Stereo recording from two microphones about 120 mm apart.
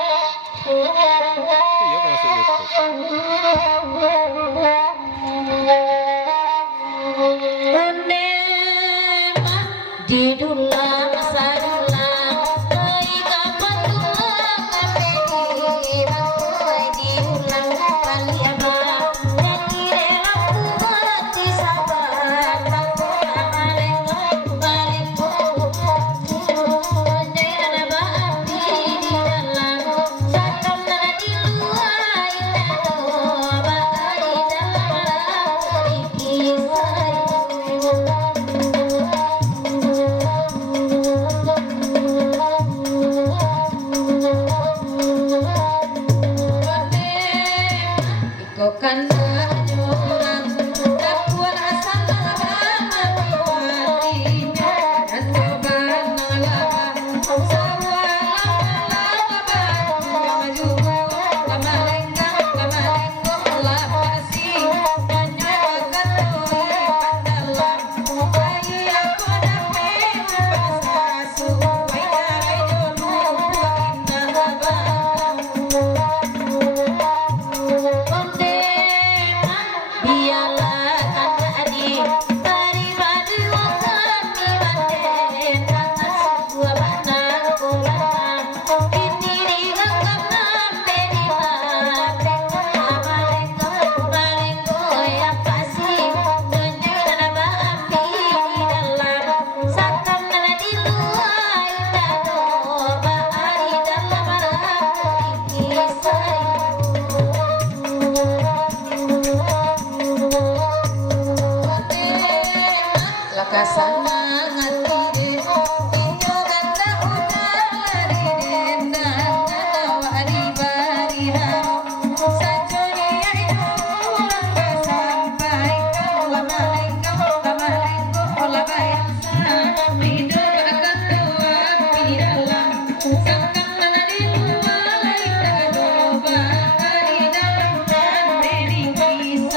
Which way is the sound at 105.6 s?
15° left (ahead or behind).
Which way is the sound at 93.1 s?
15° left (ahead or behind).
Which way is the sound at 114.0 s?
35° right (ahead or behind).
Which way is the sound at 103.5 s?
15° left (ahead or behind).